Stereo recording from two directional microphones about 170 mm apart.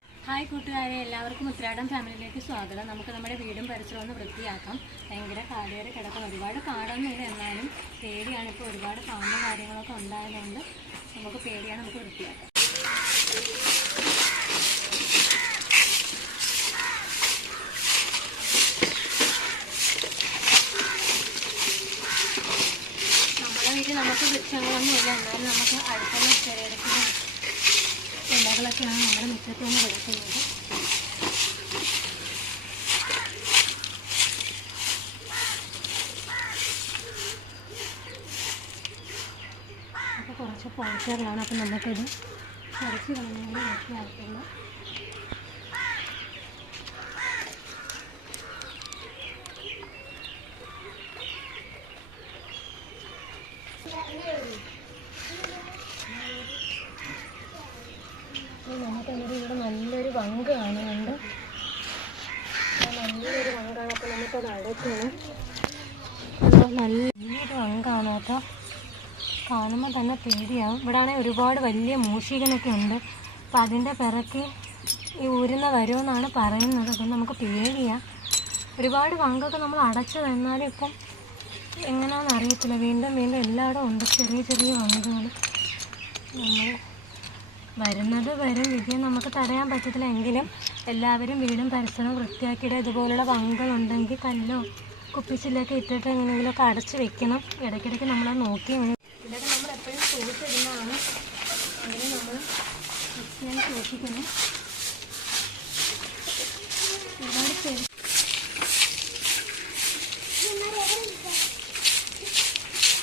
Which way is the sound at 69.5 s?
35° left (ahead or behind).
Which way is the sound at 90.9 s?
50° left (ahead or behind).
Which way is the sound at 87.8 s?
35° left (ahead or behind).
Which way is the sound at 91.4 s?
40° left (ahead or behind).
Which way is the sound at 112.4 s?
Centre (ahead or behind).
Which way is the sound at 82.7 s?
40° left (ahead or behind).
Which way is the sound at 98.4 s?
40° left (ahead or behind).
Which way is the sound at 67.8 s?
35° left (ahead or behind).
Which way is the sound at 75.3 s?
30° left (ahead or behind).